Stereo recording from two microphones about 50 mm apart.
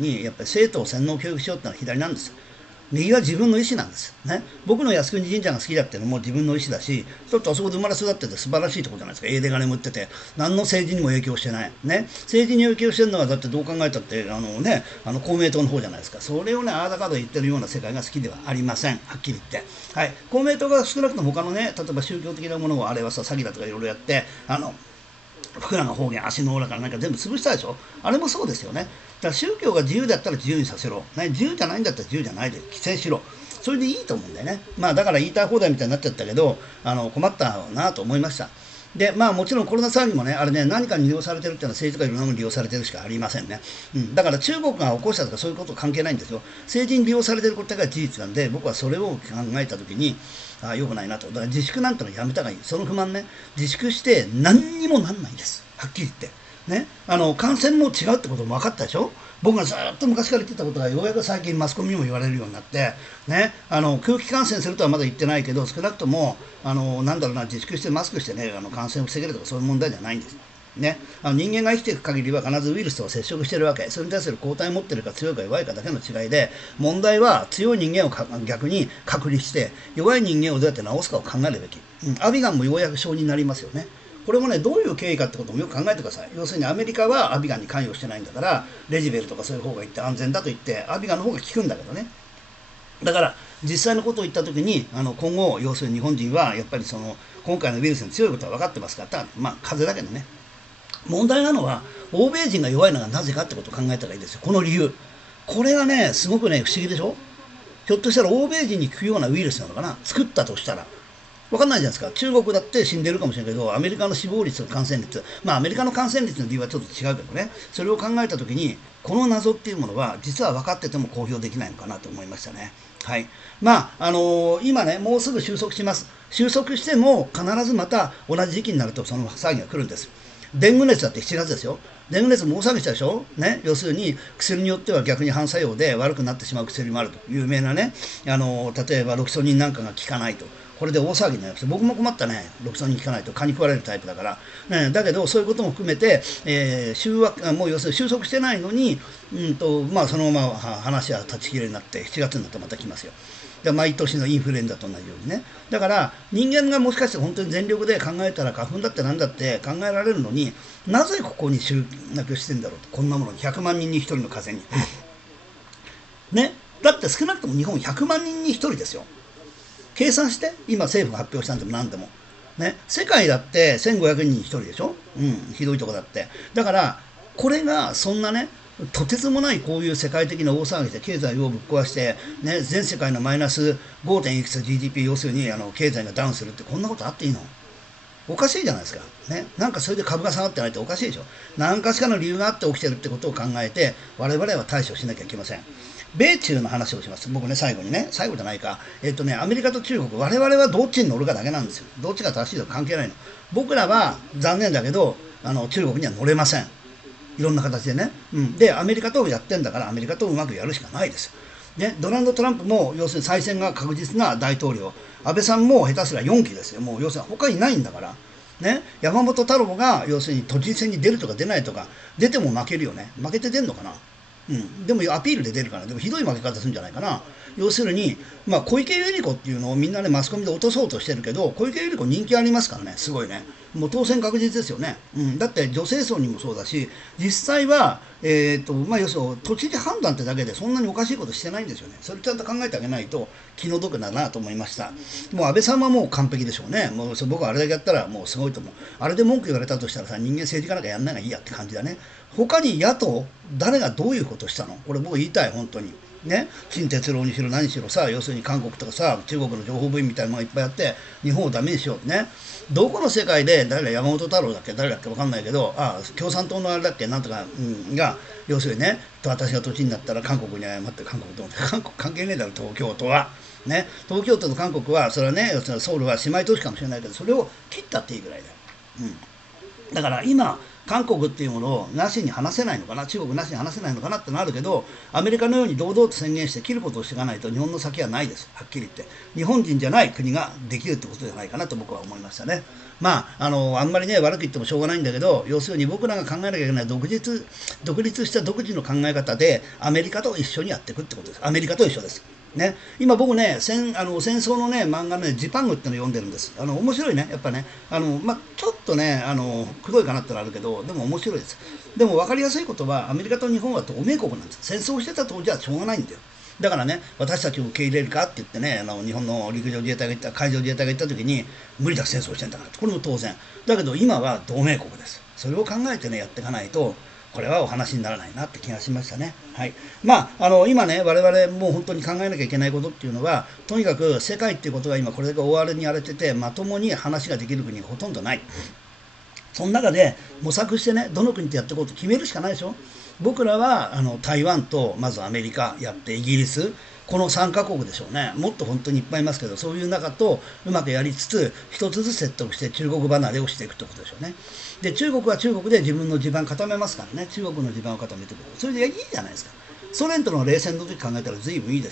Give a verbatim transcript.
にやっぱり政党洗脳教育しようってのは左なんです。右は自分の意思なんです。ね、僕の靖国神社が好きだっていうのも自分の意思だし、ちょっとあそこで生まれ育ってて素晴らしいところじゃないですか。エーデが眠ってて、何の政治にも影響してない。ね、政治に影響してるのは、だってどう考えたって、あのね、あの公明党の方じゃないですか。それをね、ああだかだ言ってるような世界が好きではありません。はっきり言って。はい。公明党が少なくとも他のね、例えば宗教的なものをあれはさ、詐欺だとかいろいろやって、あの、福永方言、足の裏からなんか全部潰したでしょ。あれもそうですよね。だから宗教が自由だったら自由にさせろ。ね、自由じゃないんだったら自由じゃないで規制しろ。それでいいと思うんだよね。まあだから言いたい放題みたいになっちゃったけど、あの困ったなと思いました。で、まあもちろんコロナ騒ぎもね、あれね、何かに利用されてるっていうのは政治とかいろんなものに利用されてるしかありませんね。うん。だから中国が起こしたとかそういうこと関係ないんですよ。政治に利用されてることが事実なんで、僕はそれを考えたときに、ああ、良くないなと。だから自粛なんてのはやめた方がいい。その不満ね、自粛して何にもなんないんです。はっきり言って。ね。あの、感染も違うってことも分かったでしょ。僕がずっと昔から言ってたことがようやく最近マスコミにも言われるようになって、ね、あの空気感染するとはまだ言ってないけど、少なくともあのなんだろうな、自粛してマスクしてね、あの感染を防げるとかそういう問題じゃないんです。ね、あの人間が生きていく限りは必ずウイルスと接触してるわけ。それに対する抗体を持ってるか強いか弱いかだけの違いで、問題は強い人間をか逆に隔離して弱い人間をどうやって治すかを考えるべき。うん、アビガンもようやく承認になりますよね。これもね、どういう経緯かってこともよく考えてください。要するにアメリカはアビガンに関与してないんだから、レジベルとかそういう方が言って安全だと言って、アビガンの方が効くんだけどね。だから実際のことを言ったときに、あの今後、要するに日本人はやっぱりその今回のウイルスに強いことは分かってますから、まあ風邪だけどね。問題なのは、欧米人が弱いのがなぜかってことを考えたらいいですよ。この理由。これがね、すごくね、不思議でしょ。ひょっとしたら欧米人に効くようなウイルスなのかな、作ったとしたら。分かんないじゃないですか。中国だって死んでるかもしれないけど、アメリカの死亡率、感染率、まあアメリカの感染率の理由はちょっと違うけどね、それを考えたときに、この謎っていうものは、実は分かってても公表できないのかなと思いましたね。はい。まあ、あのー、今ね、もうすぐ収束します。収束しても、必ずまた同じ時期になると、その騒ぎが来るんです。デング熱だってしちがつですよ。デング熱も大騒ぎしたでしょ、ね、要するに薬によっては逆に反作用で悪くなってしまう薬もあると。有名なね、あの例えばロキソニンなんかが効かないと。これで大騒ぎになりました。僕も困ったね、ロキソニン効かないと蚊に食われるタイプだから。ね、だけど、そういうことも含めて、えー、収枠もう要するに収束してないのに、うんとまあ、そのまま話は断ち切れになって、しちがつになってまた来ますよ。で毎年のインフルエンザと同じようにね。だから人間がもしかして本当に全力で考えたら花粉だってなんだって考えられるのに、なぜここに集約してんだろうと。こんなものにひゃくまんにんにひとりの風邪に。ね。だって少なくとも日本ひゃくまんにんにひとりですよ。計算して、今政府が発表したんでも何でも。ね。世界だってせんごひゃくにんにひとりでしょ。うん。ひどいとこだって。だから、これがそんなね、とてつもないこういう世界的な大騒ぎで経済をぶっ壊して、ね、全世界のマイナス ごてんいくつ ジーディーピー 要するにあの経済がダウンするってこんなことあっていいの？ おかしいじゃないですか。ね。なんかそれで株が下がってないっておかしいでしょ。何かしかの理由があって起きてるってことを考えて、我々は対処しなきゃいけません。米中の話をします。僕ね、最後にね、最後じゃないか。えっとね、アメリカと中国、我々はどっちに乗るかだけなんですよ。どっちが正しいとか関係ないの。僕らは残念だけど、あの、中国には乗れません。いろんな形でね。うん。で、アメリカとやってんだから、アメリカとうまくやるしかないですよ。ね、ドナルド・トランプも、要するに再選が確実な大統領。安倍さんも下手すらよんきですよ。もう要するに他にないんだから。ね、山本太郎が要するに都知事選に出るとか出ないとか、出ても負けるよね。負けて出んのかな。うん。でもアピールで出るから、でもひどい負け方するんじゃないかな。要するに、まあ小池百合子っていうのをみんなね、マスコミで落とそうとしてるけど、小池百合子人気ありますからね、すごいね。もう当選確実ですよね。うん。だって女性層にもそうだし、実際は、えっと、まあ要するに都知事判断ってだけでそんなにおかしいことしてないんですよね。それちゃんと考えてあげないと気の毒だなと思いました。もう安倍さんはもう完璧でしょうね。もう僕はあれだけやったらもうすごいと思う。あれで文句言われたとしたらさ、人間政治家なんかやんないがいいやって感じだね。他に野党、誰がどういうことしたの？これ僕言いたい、本当に。ね、新鉄郎にしろ何しろさ、要するに韓国とかさ、中国の情報部員みたいなのがいっぱいあって、日本をダメにしようってね。どこの世界で、誰だ、山本太郎だっけ、誰だっけ分かんないけど、ああ、共産党のあれだっけ、なんとか、うん、が、要するにね、私が都知事になったら韓国に謝って、韓国と、韓国関係ねえだろ、東京都は。ね、東京都と韓国は、それはね、要するにソウルは姉妹都市かもしれないけど、それを切ったっていいぐらいだよ。うん。だから今、韓国っていうものをなしに話せないのかな、中国なしに話せないのかなってなるけど、アメリカのように堂々と宣言して切ることをしていかないと日本の先はないです。はっきり言って。日本人じゃない国ができるってことじゃないかなと僕は思いましたね。まあ、あの、あんまりね、悪く言ってもしょうがないんだけど、要するに僕らが考えなきゃいけない独立、独立した独自の考え方でアメリカと一緒にやっていくってことです。アメリカと一緒です。ね、今僕ね、戦, あの戦争のね、漫画のね、ジパングっていうのを読んでるんです。あの、面白いね、やっぱね。あの、まあ、ちょっとね、あの、くどいかなってのあるけど、でも面白いです。でも分かりやすいことは、アメリカと日本は同盟国なんです。戦争してた当時はしょうがないんだよ。だからね、私たちを受け入れるかって言ってね、あの日本の陸上自衛隊が行った、海上自衛隊が行った時に、無理だ、戦争してんだから。これも当然。だけど今は同盟国です。それを考えてね、やっていかないと、これはお話にならないなって気がしましたね。はい。まあ、あの、今ね、我々もう本当に考えなきゃいけないことっていうのは、とにかく世界っていうことが今これだけ大荒れに荒れてて、まともに話ができる国がほとんどない。その中で模索してね、どの国とやっていこうと決めるしかないでしょ。僕らは、あの、台湾と、まずアメリカやって、イギリス、このさんカ国でしょうね。もっと本当にいっぱいいますけど、そういう中とうまくやりつつ、一つずつ説得して中国離れをしていくということでしょうね。で、中国は中国で自分の地盤固めますからね。中国の地盤を固めていく。それでいいじゃないですか。ソ連との冷戦の時考えたら随分いいです。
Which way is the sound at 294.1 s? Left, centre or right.
Centre.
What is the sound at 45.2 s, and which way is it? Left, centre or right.
A man's voice, centre.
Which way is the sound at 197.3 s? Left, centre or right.
Centre.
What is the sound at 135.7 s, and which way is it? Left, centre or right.
A man's voice, centre.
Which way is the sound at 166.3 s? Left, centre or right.
Centre.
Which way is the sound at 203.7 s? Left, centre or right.
Centre.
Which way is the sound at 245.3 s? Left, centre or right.
Centre.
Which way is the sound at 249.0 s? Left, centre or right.
Centre.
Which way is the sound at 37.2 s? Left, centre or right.
Centre.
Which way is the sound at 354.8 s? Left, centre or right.
Centre.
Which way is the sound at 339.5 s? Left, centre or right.
Centre.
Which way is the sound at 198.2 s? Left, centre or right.
Centre.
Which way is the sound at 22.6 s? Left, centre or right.
Centre.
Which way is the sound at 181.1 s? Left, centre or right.
Centre.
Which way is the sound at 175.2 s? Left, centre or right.
Centre.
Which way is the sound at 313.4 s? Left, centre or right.
Centre.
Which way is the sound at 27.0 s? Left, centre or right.
Centre.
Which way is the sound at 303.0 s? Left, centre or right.
Centre.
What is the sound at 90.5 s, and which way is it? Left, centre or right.
Speech, centre.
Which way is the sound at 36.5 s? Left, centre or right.
Centre.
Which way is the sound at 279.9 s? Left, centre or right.
Centre.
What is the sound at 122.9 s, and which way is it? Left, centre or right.
Speech, centre.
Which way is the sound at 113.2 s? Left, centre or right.
Centre.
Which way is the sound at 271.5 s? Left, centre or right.
Centre.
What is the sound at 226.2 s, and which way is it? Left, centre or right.
A man's voice, centre.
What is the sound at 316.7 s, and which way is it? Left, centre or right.
Speech, centre.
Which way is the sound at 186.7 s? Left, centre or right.
Centre.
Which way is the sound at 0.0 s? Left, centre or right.
Centre.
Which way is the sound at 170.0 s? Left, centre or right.
Centre.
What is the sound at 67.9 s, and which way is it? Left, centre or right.
Speech, centre.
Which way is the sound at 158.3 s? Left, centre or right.
Centre.